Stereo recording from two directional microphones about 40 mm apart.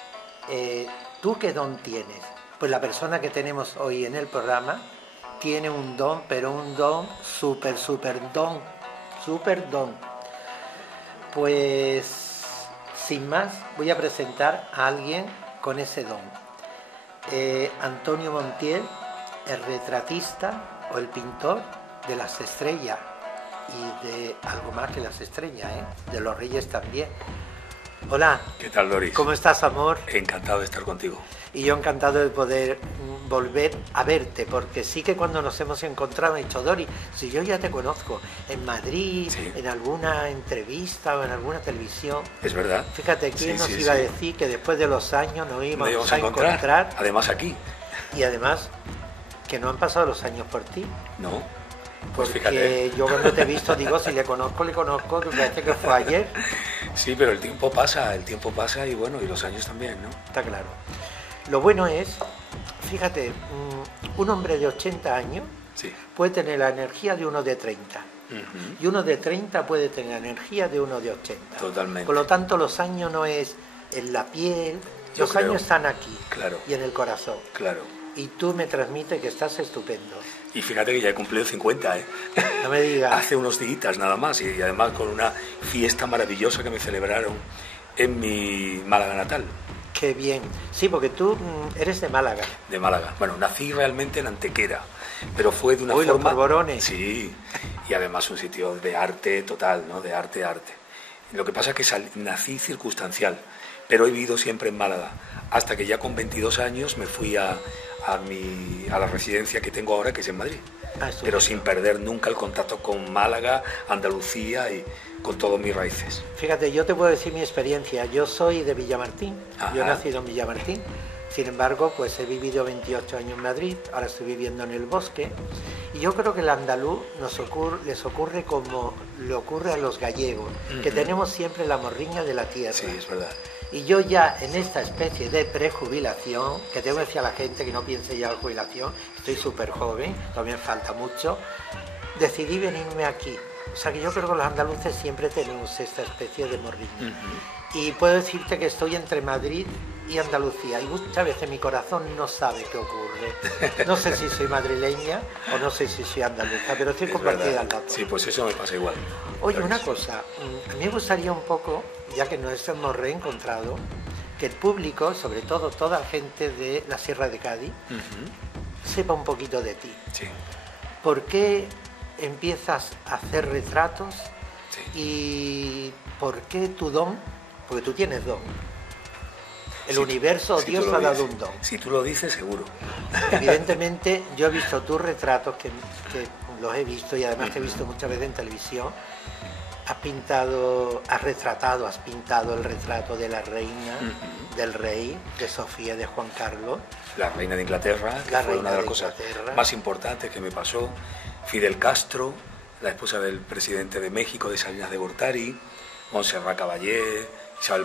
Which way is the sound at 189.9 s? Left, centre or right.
Right.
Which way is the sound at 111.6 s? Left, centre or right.
Left.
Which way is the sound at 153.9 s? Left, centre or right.
Right.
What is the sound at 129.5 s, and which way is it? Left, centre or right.
Speech, centre.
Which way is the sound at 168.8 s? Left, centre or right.
Right.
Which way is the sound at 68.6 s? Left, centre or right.
Right.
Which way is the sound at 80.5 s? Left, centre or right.
Left.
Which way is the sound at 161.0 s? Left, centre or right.
Right.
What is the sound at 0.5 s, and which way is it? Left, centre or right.
A man's voice, right.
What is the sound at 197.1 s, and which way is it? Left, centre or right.
Speech, left.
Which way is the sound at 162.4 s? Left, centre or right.
Right.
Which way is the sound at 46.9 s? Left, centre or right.
Left.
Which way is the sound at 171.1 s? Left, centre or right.
Right.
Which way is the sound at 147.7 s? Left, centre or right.
Right.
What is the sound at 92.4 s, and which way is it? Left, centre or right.
Speech, left.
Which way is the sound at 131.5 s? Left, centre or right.
Centre.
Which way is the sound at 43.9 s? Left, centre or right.
Right.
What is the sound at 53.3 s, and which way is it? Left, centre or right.
Speech, right.